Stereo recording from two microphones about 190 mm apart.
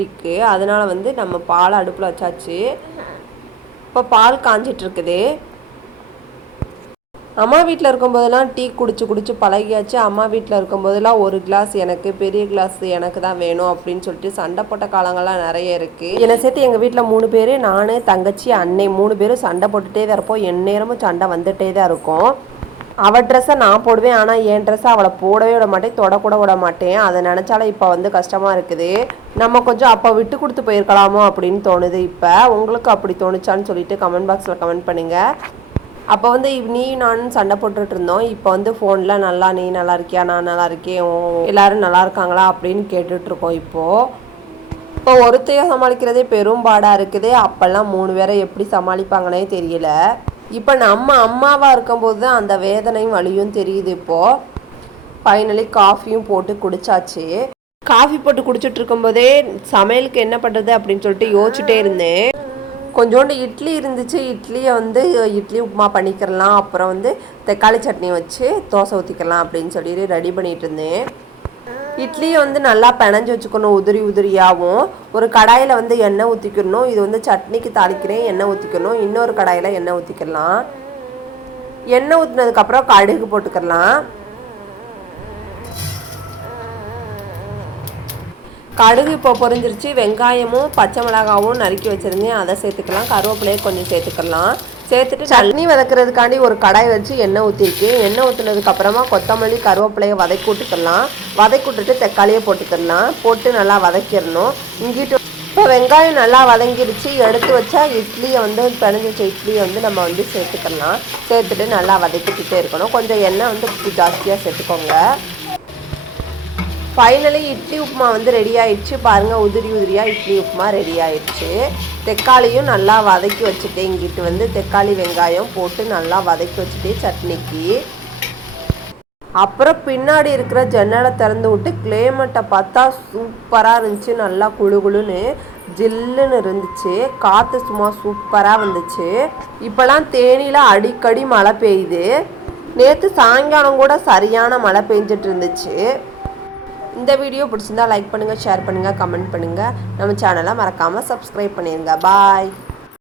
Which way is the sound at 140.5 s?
15° right (ahead or behind).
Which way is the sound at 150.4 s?
30° right (ahead or behind).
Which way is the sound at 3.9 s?
30° right (ahead or behind).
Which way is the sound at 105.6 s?
15° right (ahead or behind).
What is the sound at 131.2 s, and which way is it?
A woman's voice, 20° right (ahead or behind).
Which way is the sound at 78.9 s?
15° right (ahead or behind).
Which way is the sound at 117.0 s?
15° right (ahead or behind).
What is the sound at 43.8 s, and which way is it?
A woman's voice, 20° right (ahead or behind).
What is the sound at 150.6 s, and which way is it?
A woman's voice, 15° right (ahead or behind).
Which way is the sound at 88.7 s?
25° right (ahead or behind).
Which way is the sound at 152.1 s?
30° right (ahead or behind).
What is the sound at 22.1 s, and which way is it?
A woman's voice, 20° right (ahead or behind).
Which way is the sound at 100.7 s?
30° right (ahead or behind).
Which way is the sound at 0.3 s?
25° right (ahead or behind).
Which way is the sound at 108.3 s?
15° right (ahead or behind).